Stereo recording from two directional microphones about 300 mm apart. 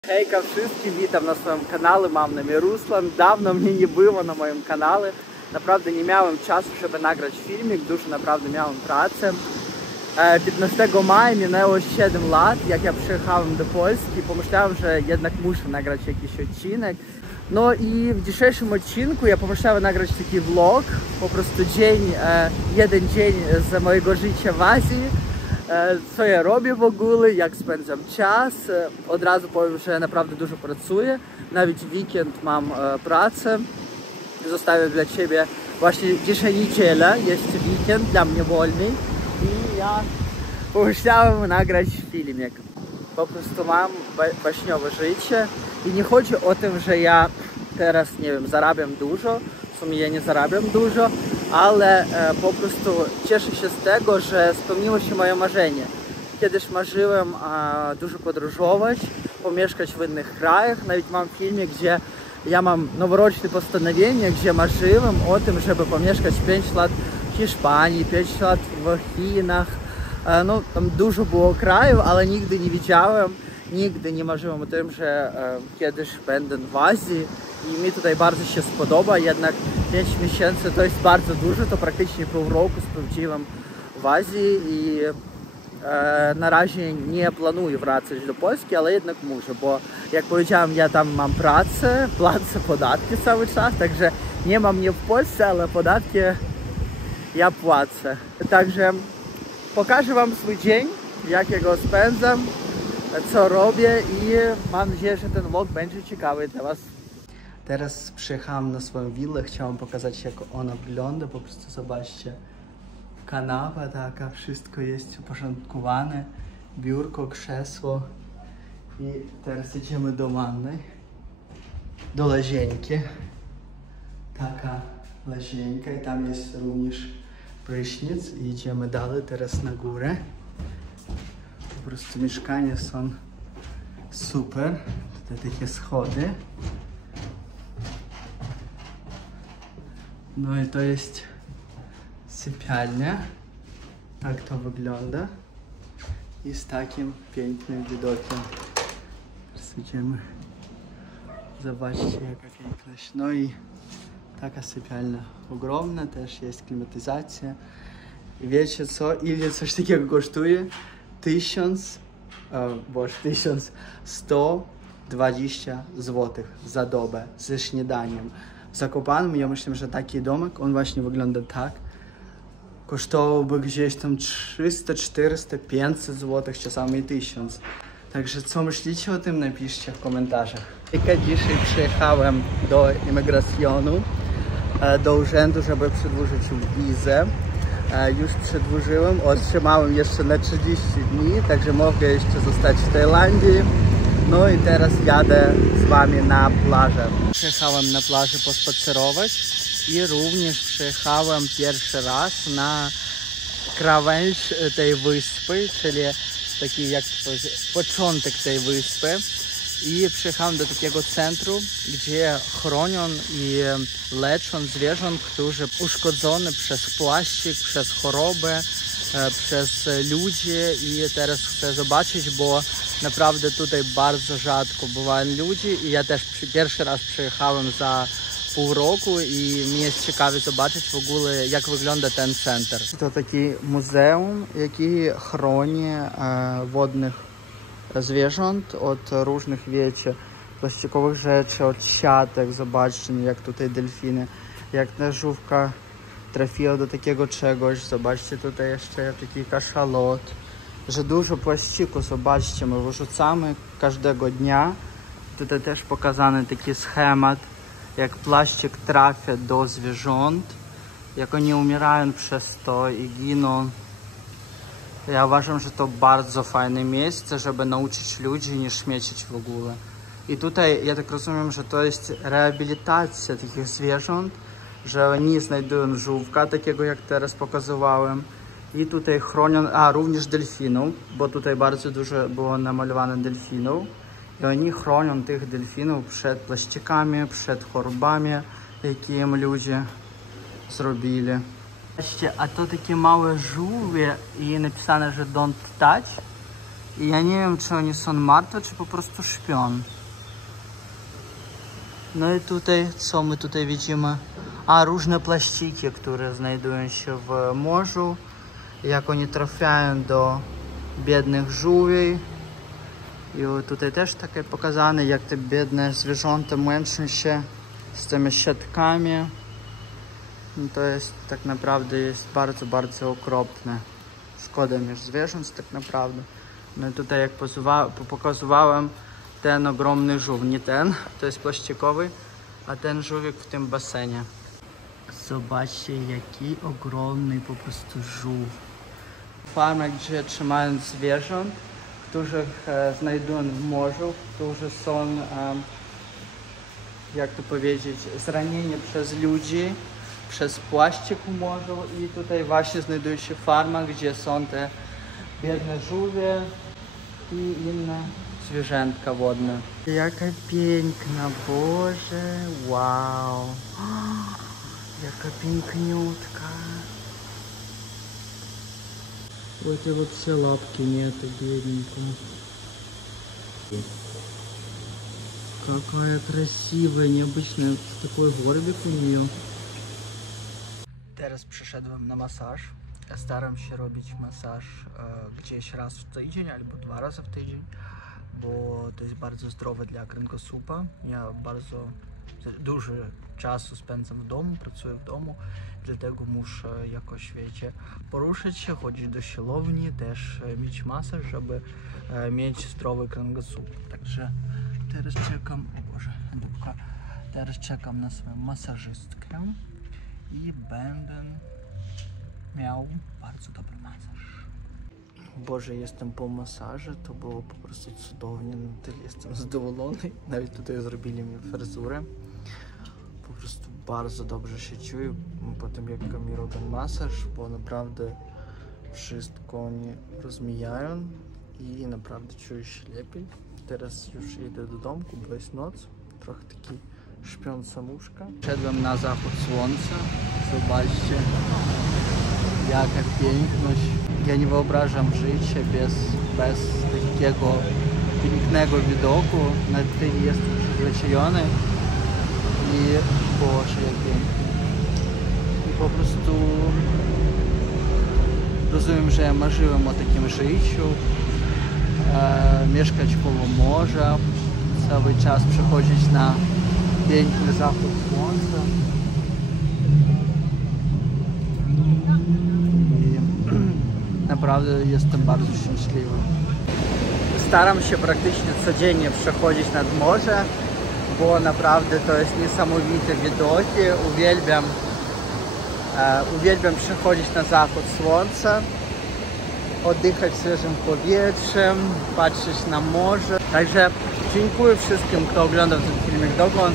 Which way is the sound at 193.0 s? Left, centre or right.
Centre.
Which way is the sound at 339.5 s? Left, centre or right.
Centre.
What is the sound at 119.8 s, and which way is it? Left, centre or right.
A man's voice, centre.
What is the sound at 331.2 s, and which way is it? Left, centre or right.
A man's voice, centre.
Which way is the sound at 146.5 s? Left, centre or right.
Centre.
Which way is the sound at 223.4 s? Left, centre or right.
Centre.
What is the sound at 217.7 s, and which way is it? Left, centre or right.
Cricket, centre.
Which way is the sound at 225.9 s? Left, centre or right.
Centre.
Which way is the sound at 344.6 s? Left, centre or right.
Centre.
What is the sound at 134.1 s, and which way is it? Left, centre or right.
Speech, centre.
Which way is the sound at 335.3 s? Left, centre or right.
Centre.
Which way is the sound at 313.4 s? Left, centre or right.
Centre.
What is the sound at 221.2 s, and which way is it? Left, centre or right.
Cricket, centre.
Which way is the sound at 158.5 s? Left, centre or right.
Centre.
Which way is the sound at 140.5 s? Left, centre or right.
Centre.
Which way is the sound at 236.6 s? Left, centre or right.
Centre.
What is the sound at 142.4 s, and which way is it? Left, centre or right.
Speech, centre.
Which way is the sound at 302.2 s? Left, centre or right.
Centre.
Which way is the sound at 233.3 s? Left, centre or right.
Centre.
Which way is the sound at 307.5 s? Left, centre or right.
Centre.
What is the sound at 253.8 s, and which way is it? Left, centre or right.
A man's voice, centre.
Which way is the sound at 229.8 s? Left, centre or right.
Centre.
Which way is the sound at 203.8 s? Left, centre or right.
Centre.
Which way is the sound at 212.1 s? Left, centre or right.
Centre.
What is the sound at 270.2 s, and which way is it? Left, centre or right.
A man's voice, centre.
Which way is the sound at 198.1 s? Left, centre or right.
Centre.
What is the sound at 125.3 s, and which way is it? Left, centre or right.
Speech, centre.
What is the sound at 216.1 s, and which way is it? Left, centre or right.
Cricket, centre.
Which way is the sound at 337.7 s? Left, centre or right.
Centre.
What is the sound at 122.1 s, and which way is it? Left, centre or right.
Speech, centre.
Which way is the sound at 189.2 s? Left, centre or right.
Centre.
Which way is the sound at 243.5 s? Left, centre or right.
Centre.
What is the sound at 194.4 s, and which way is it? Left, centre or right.
Speech, centre.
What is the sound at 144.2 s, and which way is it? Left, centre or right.
Speech, centre.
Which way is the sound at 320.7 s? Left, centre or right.
Centre.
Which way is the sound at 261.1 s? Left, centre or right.
Centre.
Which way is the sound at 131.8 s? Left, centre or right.
Centre.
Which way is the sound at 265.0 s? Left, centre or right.
Centre.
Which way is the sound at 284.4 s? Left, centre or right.
Centre.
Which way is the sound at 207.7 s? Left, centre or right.
Centre.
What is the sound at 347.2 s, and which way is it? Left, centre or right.
A man's voice, centre.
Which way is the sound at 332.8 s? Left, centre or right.
Centre.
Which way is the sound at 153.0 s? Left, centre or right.
Centre.